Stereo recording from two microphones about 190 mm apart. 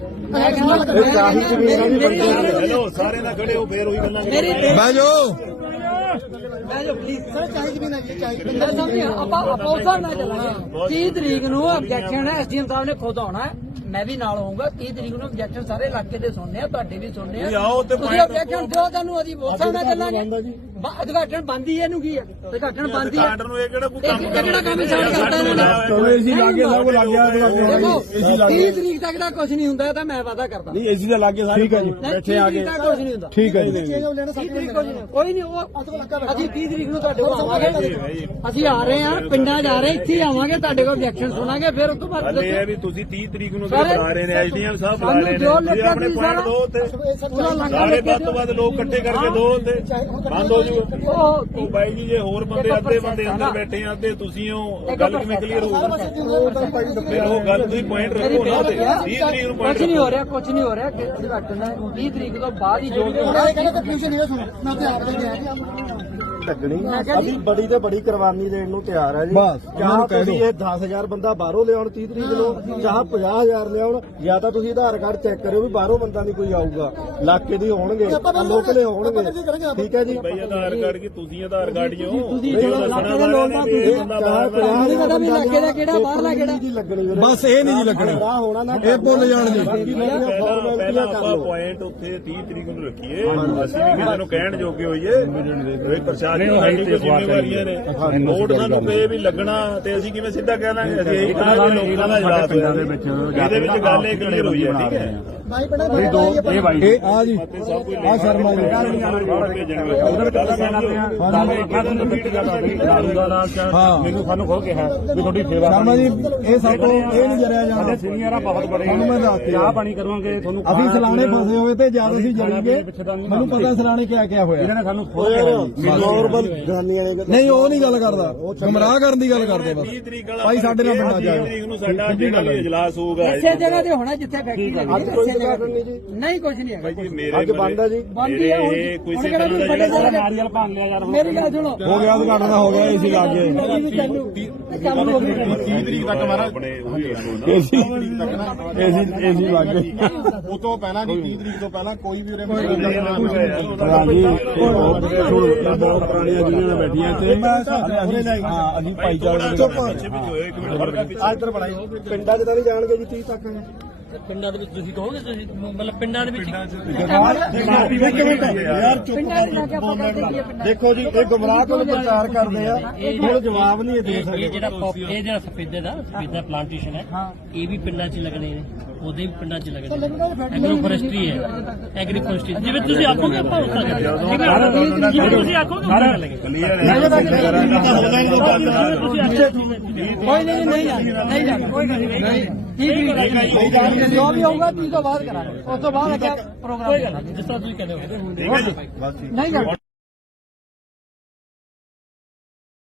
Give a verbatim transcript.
hello सारे ना खड़े हो फिर वही गल्लां बैठो बैठो प्लीज सर चाहे भी ना चाहिए मैं समझ ਆਪਾਂ ਆਪਾਂ ਉਸ ਨਾਲ ਚੱਲਾਂਗੇ तीस ਤਰੀਕ ਨੂੰ ਆਬਜੈਕਸ਼ਨ ਹੈ ਐਸਡੀਐਮ ਸਾਹਿਬ ਨੇ ਖੁਦ ਆਉਣਾ मैं भी नाल होऊंगा तीस तरीक ਨੂੰ ਆਬਜੈਕਸ਼ਨ ਸਾਰੇ ਇਲਾਕੇ ਦੇ ਸੁਣਨੇ ਆ ਤੁਹਾਡੇ ਵੀ ਸੁਣਨੇ ਆ ਤੁਸੀਂ ਆਬਜੈਕਸ਼ਨ ਦਿਓ ਤੁਹਾਨੂੰ ਅਸੀਂ ਵੋਟਾਂ ਨਾਲ ਚੱਲਾਂਗੇ ਉਦਘਾਟਨ ਬੰਦ ਹੀ ਇਹਨੂੰ ਕੀ ਹੈ ਉਦਘਾਟਨ ਬੰਦ ਹੀ ਹੈ ਉਦਘਾਟਨ ਨੂੰ ਇਹ ਕਿਹੜਾ ਕੋਈ ਕੰਮ ਕਿਹੜਾ ਕੰਮ ਛੱਡ ਕਰਦਾ ਇਹਨਾਂ ਏਸੀ ਲਾਗੇ ਸਭ ਲੱਗ ਗਿਆ ਏਸੀ ਲਾਗੇ तीस ਤਰੀਕ ਤੱਕ ਦਾ ਕੁਝ ਨਹੀਂ ਹੁੰਦਾ ਤਾਂ ਮੈਂ ਵਾਅਦਾ ਕਰਦਾ ਨਹੀਂ ਏਸੀ ਦਾ ਲਾਗੇ ਸਾਰੇ ਠੀਕ ਹੈ ਜੀ ਬੈਠੇ ਆ ਗਏ ਕੁਝ ਨਹੀਂ ਹੁੰਦਾ ਠੀਕ ਹੈ ਜੀ ਕੋਈ ਨਹੀਂ ਉਹ ਅਸੀਂ तीस ਤਰੀਕ ਨੂੰ ਤੁਹਾਡੇ ਕੋਲ ਆਵਾਂਗੇ ਅਸੀਂ ਆ ਰਹੇ ਹਾਂ ਪਿੰਡਾਂ ਜਾ ਰਹੇ ਇੱਥੇ ਆਵਾਂਗੇ ਤੁਹਾਡੇ ਕੋਲ ਆਬਜੈਕਸ਼ਨ ਸੁਣਾਂਗੇ ਫਿਰ ਉਸ ਤੋਂ ਬਾਅਦ ਇਹ ਹੈ ਵੀ ਤੁਸੀਂ तीस ਤਰੀਕ ਨੂੰ ਬੁਲਾ ਰਹੇ ਨੇ ਐਸਡੀਐਮ ਸਾਹਿਬ ਬੁਲਾ ਰਹੇ ਨੇ ਆਪਣੇ ਪੁਆਇੰਟ ਦੋ ਤੇ ਸਾਰੇ ਵੱਧ ਤੋਂ ਵੱਧ ਲੋਕ ਇਕੱਠੇ ਕਰਕੇ ਦੋ ਤੇ ਬੰਦ ਹੋ ਜੂਗਾ ਉਹ ਬਾਈ ਜੀ ਜੇ ਹੋਰ ਬੰਦੇ ਅੱਧੇ ਬੰਦੇ ਅੰਦਰ ਬੈਠੇ ਆ ਅੱਧੇ ਤੁਸੀਂ ਉਹ ਗੱਲ ਕਿਵੇਂ ਕਲੀਅਰ ਹੋਊ ਫਿਰ ਉਹ ਗੱਲ ਤੁਸੀਂ ਪੁਆਇੰਟ ਰੱਖੋ ਨਾ ਤੇ तीस ਤਰੀਕ ਨੂੰ ਪੁਆਇੰਟ ਕੁਝ ਨਹੀਂ ਹੋ ਰਿਹਾ ਕੁਝ ਨਹੀਂ ਹੋ ਰਿਹਾ ਉਦਘਾਟਨ ਹੈ तीस ਤਰੀਕ ਤੋਂ ਬਾਅਦ ਹੀ ਜੋ ਕਹਿੰਦਾ ਕੰਫਿਊਜ਼ਨ ਇਹ ਸੁਣੋ ਮੈਂ ਤੇ ਆਪ ਦੇ ਗਿਆ ਲੱਗਣੀ ਅਸੀਂ ਬੜੀ ਤੇ ਬੜੀ ਕੁਰਬਾਨੀ ਦੇਣ ਨੂੰ ਤਿਆਰ ਹੈ ਜੀ ਚਾਹ ਤੁਸੀਂ ਇਹ दस हज़ार ਬੰਦਾ ਬਾਹਰੋਂ ਲਿਆਉਣ तीस ਤਰੀਕ ਨੂੰ ਚਾਹ पचास हज़ार ਲਿਆਉਣ ਜਾਂ ਤਾਂ ਤੁਸੀਂ ਆਧਾਰ ਕਾਰਡ ਚੈੱਕ ਕਰਿਓ ਵੀ ਬਾਹਰੋਂ ਬੰਦਾ ਨਹੀਂ ਕੋਈ ਆਊਗਾ ਇਲਾਕੇ ਦੇ ਹੋਣਗੇ ਲੋਕਲੇ ਹੋਣਗੇ ਠੀਕ ਹੈ ਜੀ ਬਈ ਆਧਾਰ ਕਾਰਡ ਕੀ ਤੁਸੀਂ ਆਧਾਰ ਕਾਰਡ ਹੀ ਹੋ ਤੁਸੀਂ ਇਲਾਕੇ ਦੇ ਲੋਕ ਆ ਤੁਸੀਂ ਬੰਦਾ ਵੀ ਇਲਾਕੇ ਦਾ ਕਿਹੜਾ ਬਾਹਰਲਾ ਕਿਹੜਾ ਜੀ ਲੱਗਣੀ ਬਸ ਇਹ ਨਹੀਂ ਜੀ ਲੱਗਣੀ ਹੋਣਾ ਨਾ ਇਹ ਭੁੱਲ ਜਾਣ ਜੀ ਪਹਿਲਾਂ ਆਪਾਂ ਪੁਆਇੰਟ ਉੱਥੇ तीस ਤਰੀਕ ਨੂੰ ਰੱਖੀਏ ਅਸੀਂ ਵੀ ਕਿਸੇ ਨੂੰ ਕਹਿਣ ਜੋਗੇ ਹੋਈਏ ਨੋਟ ਸਾਨੂੰ ਪਏ ਵੀ ਲੱਗਣਾ ਤੇ ਅਸੀਂ ਕਿਵੇਂ ਸਿੱਧਾ ਕਹਿ ਦਾਂਗੇ ਅਸੀਂ ਇਹੀ ਕਹਾਂਗੇ ਲੋਕਾਂ ਦਾ ਜਵਾਬ ਇਹਦੇ ਵਿੱਚ ਗੱਲ ਇਹ ਕਲੀਅਰ ਹੋਈ ਹੈ ਠੀਕ ਹੈ ਇਹ ਭਾਈ ਇਹ ਆ ਜੀ ਆ ਸ਼ਰਮਾ ਜੀ ਉਹਦੇ ਵਿੱਚ ਗੱਲ ਕਹਿਣਾ ਪਿਆ ਮੈਨੂੰ ਸਾਨੂੰ ਖੋਲ ਕੇ ਹੈ ਵੀ ਤੁਹਾਡੀ ਸੇਵਾ ਸ਼ਰਮਾ ਜੀ ਇਹ ਸਭ ਤੋਂ ਇਹ ਨਹੀਂ ਜਰਿਆ ਜਾਂਦਾ ਸਾਡੇ ਸੀਨੀਅਰ ਆ ਬਹੁਤ ਬੜੇ ਹੁਣ ਮੈਂ ਦੱਸ ਕੇ ਚਾਹ ਪਾਣੀ ਕਰਵਾਂਗੇ ਤੁਹਾਨੂੰ ਅਸੀਂ ਸਲਾਣੇ ਫਸੇ ਹੋਏ ਤੇ ਜਦ ਅਸੀਂ ਜੜੀਏ ਮੈਨੂੰ ਪਤਾ ਸਲਾਣੇ ਕਿਆ ਕਿਆ ਹੋਇਆ ਇਹਨਾਂ ਨੇ ਸਾਨੂੰ ਖੋਲ ਕੇ ਨੋਰਮਲ ਗਾਨੀਆਂ ਨੇ ਨਹੀਂ ਉਹ ਨਹੀਂ ਗੱਲ ਕਰਦਾ ਗੁੰਮਰਾਹ ਕਰਨ ਦੀ ਗੱਲ ਕਰਦੇ ਬਸ ਭਾਈ ਸਾਡੇ ਨਾਲ ਪਿੰਡਾਂ ਜਾਓ ਤਰੀਕ ਨੂੰ ਸਾਡਾ ਜਿਹੜਾ ਇਜਲਾਸ ਹੋਊਗਾ ਇਸੇ ਜਗ੍ਹਾ ਤੇ ਹੋਣਾ ਜਿੱਥੇ ਫੈਕਟਰੀ ਲੱਗੀ ਨਹੀਂ ਕੁਝ ਨਹੀਂ ਹੈ ਜੀ ਮੇਰੇ ਅੱਜ ਬੰਦ ਹੈ ਜੀ ਇਹ ਕੋਈ ਸਿੱਧਾ ਜਿਹੜਾ ਨਾਰੀਅਲ ਭੰਨ ਲਿਆ ਯਾਰ ਮੇਰੀ ਗੱਲ ਸੁਣੋ ਹੋ ਗਿਆ ਉਦਘਾਟਨ ਦਾ ਹੋ ਗਿਆ ਏਸੀ ਲੱਗ ਗਏ तीस ਤਰੀਕ ਤੱਕ ਮਾਰਾ ਏਸੀ ਏਸੀ ਏਸੀ ਲੱਗ ਗਏ ਉਹ ਤੋਂ ਪਹਿਲਾਂ ਜੀ तीस ਤਰੀਕ ਤੋਂ ਪਹਿਲਾਂ ਕੋਈ ਵੀ ਉਰੇ ਬਹੁਤ ਪੁਰਾਣੀਆਂ ਜਿਹੜੀਆਂ ਬੈਠੀਆਂ ਤੇ ਹਾਂ ਅਸੀਂ ਭਾਈਚਾਰਾ ਇੱਧਰ ਬਣਾਈ ਪਿੰਡਾਂ ਚ ਤਾਂ ਨਹੀਂ ਜਾਣਗੇ ਜੀ तीस ਤੱਕ ਪਿੰਡਾਂ ਦੇ ਵਿੱਚ ਤੁਸੀਂ ਕਹੋਗੇ ਤੁਸੀਂ ਮਤਲਬ ਪਿੰਡਾਂ ਦੇ ਵਿੱਚ ਯਾਰ ਚੁੱਪ ਦੇਖੋ ਜੀ ਇਹ ਗੁੰਮਰਾਹ ਕੋਲ ਪ੍ਰਚਾਰ ਕਰਦੇ ਆ ਹੁਣ ਜਵਾਬ ਨਹੀਂ ਦੇ ਸਕਦੇ ਜਿਹੜਾ ਇਹ ਜਿਹੜਾ ਸਫੇਦੇ ਦਾ ਸਫੇਦਾ ਪਲਾਂਟੇਸ਼ਨ ਹੈ ਇਹ ਵੀ ਪਿੰਡਾਂ 'ਚ ਲੱਗਣੇ ਨੇ ਉਹਦੇ ਵੀ ਪਿੰਡਾਂ 'ਚ ਲੱਗਣੇ ਐਗਰੋ ਫੋਰੈਸਟਰੀ ਹੈ ਐਗਰੀ ਫੋਰੈਸਟਰੀ ਜਿਵੇਂ ਤੁਸੀਂ ਆਖੋਗੇ ਆਪਾਂ ਉਸਾ ਕਰਾਂਗੇ ਜਿਵੇਂ ਤੁਸੀਂ ਆਖੋਗੇ ਕੋਈ ਨਹੀਂ ਨਹੀਂ ਨਹੀਂ ਕੋਈ ਨਹੀਂ ਨਹੀਂ ਜੋ ਵੀ ਹੋਊਗਾ तीस ਤੋਂ ਬਾਅਦ ਕਰਾਂਗੇ ਉਸ ਤੋਂ ਬਾਅਦ ਅੱਗੇ ਪ੍ਰੋਗਰਾਮ ਜਿਸ ਤਰ੍ਹਾਂ ਤੁਸੀਂ ਕਹਿੰਦੇ ਹੋ ਨਹੀਂ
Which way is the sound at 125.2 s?
20° right (ahead or behind).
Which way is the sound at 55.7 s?
30° right (ahead or behind).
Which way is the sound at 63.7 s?
25° right (ahead or behind).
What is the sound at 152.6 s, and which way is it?
A man's voice, 20° right (ahead or behind).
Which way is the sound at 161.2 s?
15° right (ahead or behind).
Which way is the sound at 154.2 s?
40° right (ahead or behind).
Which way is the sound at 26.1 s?
55° right (ahead or behind).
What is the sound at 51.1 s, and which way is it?
A man's voice, 10° right (ahead or behind).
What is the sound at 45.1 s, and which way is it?
Speech, 10° right (ahead or behind).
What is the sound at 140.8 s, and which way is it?
A man's voice, 35° right (ahead or behind).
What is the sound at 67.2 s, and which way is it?
Speech, 30° right (ahead or behind).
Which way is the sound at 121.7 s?
40° left (ahead or behind).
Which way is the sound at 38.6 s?
10° left (ahead or behind).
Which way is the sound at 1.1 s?
25° right (ahead or behind).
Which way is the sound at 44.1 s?
10° right (ahead or behind).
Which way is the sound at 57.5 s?
Centre (ahead or behind).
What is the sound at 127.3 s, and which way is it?
A man's voice, 50° left (ahead or behind).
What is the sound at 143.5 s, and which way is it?
Speech, 35° left (ahead or behind).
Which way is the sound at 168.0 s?
45° right (ahead or behind).